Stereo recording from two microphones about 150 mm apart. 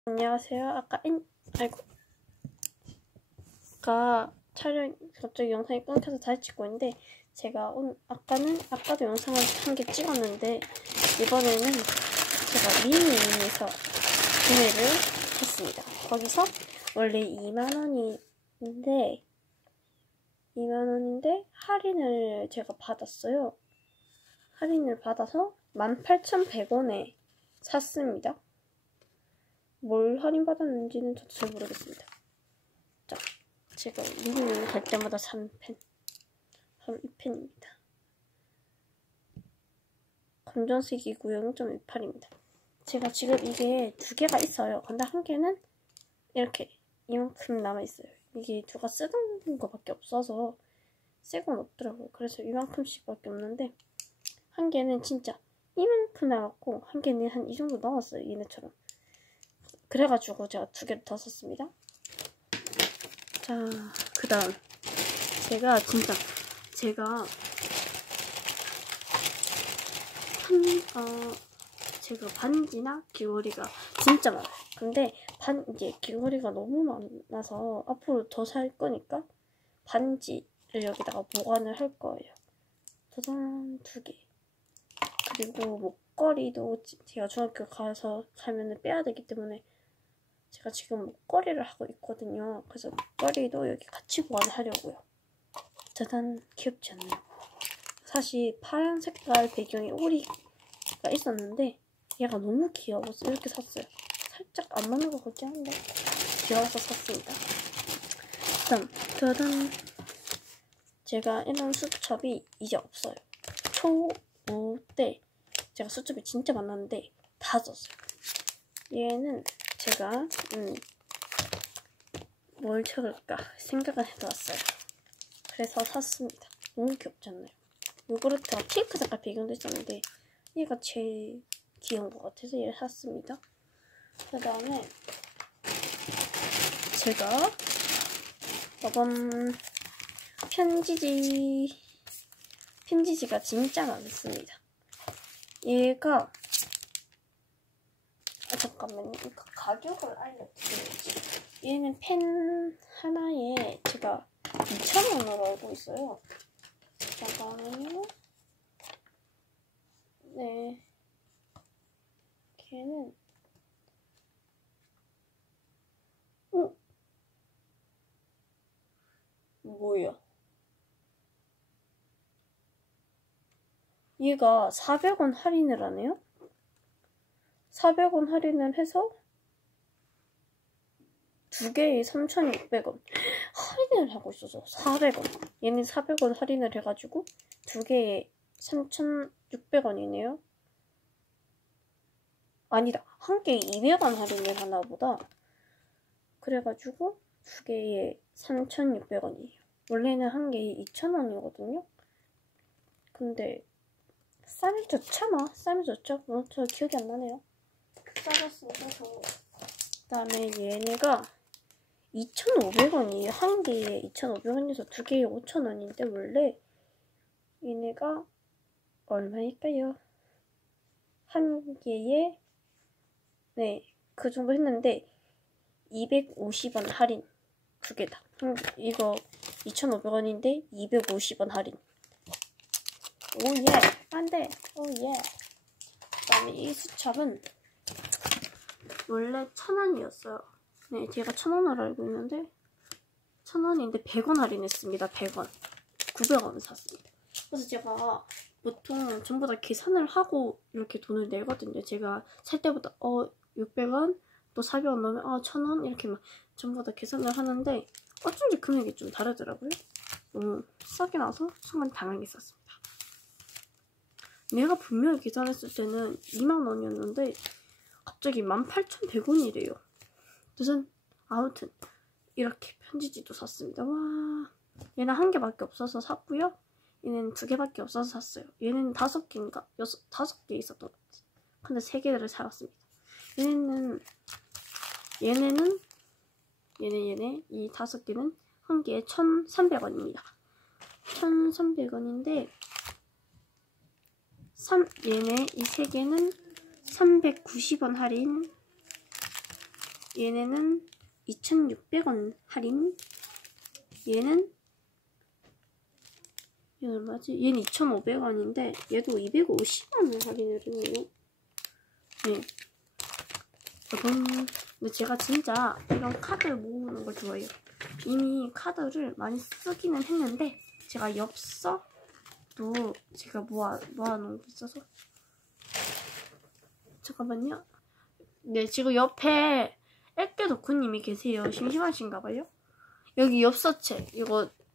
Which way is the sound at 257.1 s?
30° left (ahead or behind).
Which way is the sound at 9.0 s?
5° left (ahead or behind).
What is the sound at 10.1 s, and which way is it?
Speech, 15° left (ahead or behind).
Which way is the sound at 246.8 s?
70° left (ahead or behind).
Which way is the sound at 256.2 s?
40° left (ahead or behind).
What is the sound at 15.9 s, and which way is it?
Speech, 40° left (ahead or behind).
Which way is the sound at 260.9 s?
15° left (ahead or behind).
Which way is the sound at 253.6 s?
15° left (ahead or behind).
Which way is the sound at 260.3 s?
Centre (ahead or behind).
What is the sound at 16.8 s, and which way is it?
Speech, 15° left (ahead or behind).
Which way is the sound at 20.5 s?
5° left (ahead or behind).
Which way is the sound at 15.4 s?
30° left (ahead or behind).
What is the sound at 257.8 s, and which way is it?
Speech, 15° left (ahead or behind).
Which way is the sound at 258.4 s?
25° left (ahead or behind).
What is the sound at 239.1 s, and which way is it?
Speech, 15° left (ahead or behind).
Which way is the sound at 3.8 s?
10° left (ahead or behind).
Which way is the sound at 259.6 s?
15° right (ahead or behind).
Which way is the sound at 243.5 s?
25° left (ahead or behind).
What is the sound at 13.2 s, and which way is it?
Speech, centre (ahead or behind).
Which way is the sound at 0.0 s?
10° left (ahead or behind).